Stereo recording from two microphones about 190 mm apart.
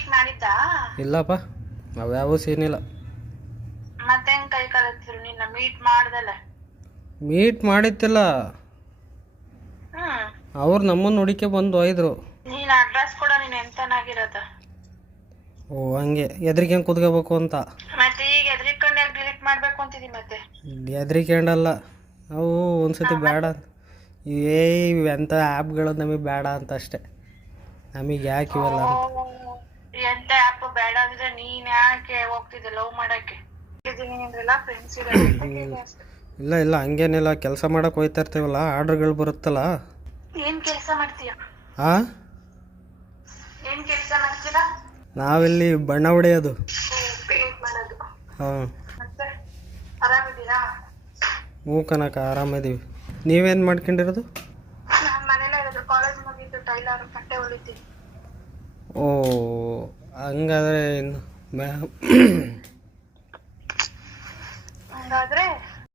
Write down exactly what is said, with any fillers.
ಮಾಡಿದ್ದಾ? ಇಲ್ಲಪ್ಪ, ನಾವು ಯಾವ ಏನಿಲ್ಲ. ಮತ್ತೆ ಹೆಂಗೆ ಕೈ ಕಲಿತಿರು ನಿನ್ನ ಮೀಟ್ ಮಾಡ್ದಲ್ಲ? ಮೀಟ್ ಮಾಡಿತ್ತಿಲ್ಲ, ಅವ್ರು ನಮ್ಮನ್ನು ನೋಡಿಕೆ ಬಂದು ಒಯ್ದ್ರು. ನೀನು ಅಡ್ರೆಸ್ ಕೂಡ ನೀನು ಎಂತನಾಗಿರೋದ? ಓ ಹಂಗೆ ಎದ್ರಿಗೆ ಹೆಂಗೆ ಕುದ್ಕೋಬೇಕು ಅಂತ. ಮತ್ತೆ ಈಗ ಎದ್ರಿಕೊಂಡು ಯಾಕೆ ಡಿಲೀಟ್ ಮಾಡಬೇಕು ಅಂತಿದ್ದಿ? ಮತ್ತೆ ಎದ್ರಿಕೊಂಡಲ್ಲ, ಅವು ಒಂದ್ಸತಿ ಬೇಡ ಏ ಎಂಥ ಆ್ಯಪ್ಗಳು ನಮಗೆ ಬೇಡ ಅಂತ ಅಷ್ಟೇ. ನಮಗೆ ಯಾಕೆ ಇವೆಲ್ಲ ಎಂಥ ಆ್ಯಪ್ ಬೇಡ ಅಂದರೆ ನೀನು ಯಾಕೆ ಹೋಗ್ತಿದ್ದೆ ಲವ್ ಮಾಡೋಕ್ಕೆ? ಫ್ರೆಂಡ್ಸ್ ಇಲ್ಲ ಇಲ್ಲ ಹಂಗೇನಿಲ್ಲ, ಕೆಲಸ ಮಾಡಕ್ಕೆ ಹೋಗ್ತಾ ಇರ್ತೀವಲ್ಲ, ಆರ್ಡ್ರ್ಗಳು ಬರುತ್ತಲ್ಲ. ಏನು ಕೆಲಸ ಮಾಡ್ತೀಯ? ಹಾಂ, ಏನು ಕೆಲಸ ಮಾಡ್ತೀರಾ? ನಾವಿಲ್ಲಿ ಬಣ್ಣ ಹೊಡೆಯೋದು, ಪೇಂಟ್ ಮಾಡೋದು. ಹಾಂ, ಮತ್ತೆ ಆರಾಮಿದ್ದೀರಾ? ಹ್ಞೂ ಕನಕ ಆರಾಮಿದ್ದೀವಿ. ನೀವೇನು ಮಾಡ್ಕೊಂಡಿರೋದು? ನಾನು ಮನೇಲೇ ಇರೋದು, ಕಾಲೇಜ್ ಮುಗಿದ್ದು ಟೈಲರ್ ಬಟ್ಟೆ ಹೊಲಿತೀನಿ. ಓ ಹಂಗಾದ್ರೆ ಇನ್ನು ಹಂಗಾದ್ರೆ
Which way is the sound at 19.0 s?
10° right (ahead or behind).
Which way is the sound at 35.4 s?
25° right (ahead or behind).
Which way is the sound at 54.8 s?
20° right (ahead or behind).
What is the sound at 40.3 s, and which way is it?
Speech, 15° right (ahead or behind).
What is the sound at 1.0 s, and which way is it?
Speech, centre (ahead or behind).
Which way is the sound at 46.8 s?
20° right (ahead or behind).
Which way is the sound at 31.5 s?
10° right (ahead or behind).